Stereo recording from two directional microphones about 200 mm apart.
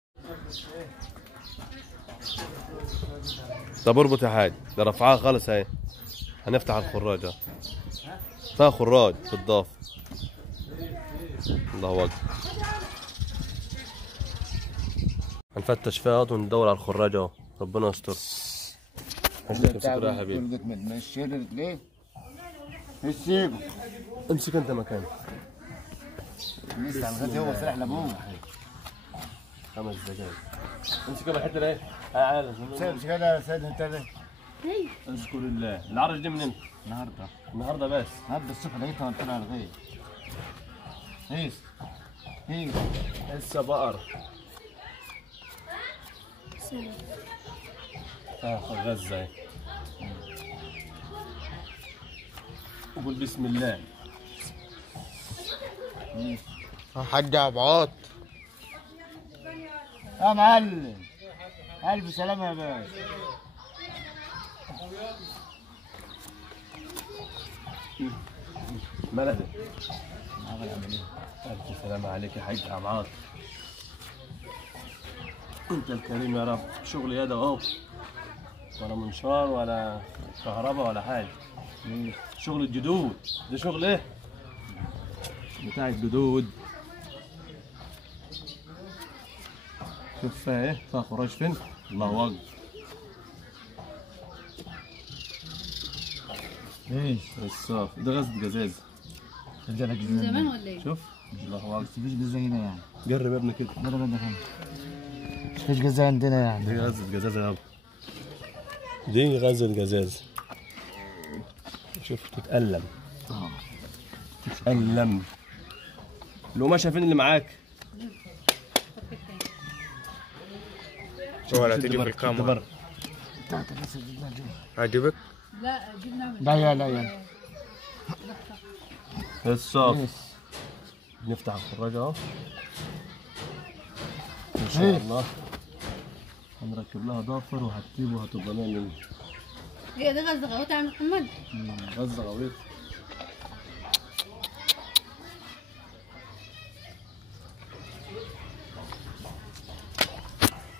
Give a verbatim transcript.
طب اربط يا حاج، ده رفعها خالص اهي. هنفتح الخراج اهو. فيها خراج في الضاف. الله اكبر. هنفتش فيها وندور على الخراج اهو. ربنا يستر. امسك يا حبيبي. امسك انت مكانك. لسه على الغاز هو سرح لابوه. خمس دقايق. امسك بقى الحته دي. تعالى امسك كده يا سيد انت ده. اذكر الله. العرج دي من امتى؟ النهارده. النهارده بس. النهارده الصبح لقيتها وانا طالع على الغاز. هيس. هيس. لسه بقر. سلام. اه غزه اهي. قول بسم الله. حاج عبعاط. يا معلم الف سلامه يا باشا. بلدي الف سلامه عليك يا حاج عبعاط. انت الكريم يا رب. شغل يد اهو، ولا منشار ولا كهرباء ولا حاجه. شغل الجدود ده. شغل ايه؟ بتاع الجدود. شوف فيها ايه؟ فيها خراج فين؟ الله اكبر. ايه الصافي ده غزل جزاز. من زمان ولا ايه؟ شوف الله اكبر. مفيش جزازه هنا يعني. جرب يا ابني كده. جرب يا ابني كده. مفيش جزازه عندنا يعني. دي غزل جزاز يا ابني. دي غزل جزاز. شوف تتألم. اه تتألم. القماشة فين اللي معاك؟ ولا تيجي في الكاميرا. عجبك؟ لا جبنا لا يا لا يا الصاف. نفتح الخراج اهو ان شاء الله. هنركب لها ضافر وهتطيب وهتبقى نعمل. هي دي غزه غويط يا عم محمد؟ غزه غويط.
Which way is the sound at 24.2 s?
25° right (ahead or behind).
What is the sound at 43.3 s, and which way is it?
Speech, 10° right (ahead or behind).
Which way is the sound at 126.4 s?
5° left (ahead or behind).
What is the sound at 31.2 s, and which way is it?
Speech, 30° right (ahead or behind).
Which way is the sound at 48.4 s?
10° right (ahead or behind).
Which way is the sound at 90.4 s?
35° right (ahead or behind).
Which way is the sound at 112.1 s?
40° right (ahead or behind).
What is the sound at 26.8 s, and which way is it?
Speech, centre (ahead or behind).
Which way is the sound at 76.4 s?
20° right (ahead or behind).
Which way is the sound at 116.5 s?
45° right (ahead or behind).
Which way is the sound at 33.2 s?
10° right (ahead or behind).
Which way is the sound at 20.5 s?
15° left (ahead or behind).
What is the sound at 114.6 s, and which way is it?
Speech, 40° right (ahead or behind).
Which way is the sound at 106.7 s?
55° right (ahead or behind).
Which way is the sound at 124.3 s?
10° left (ahead or behind).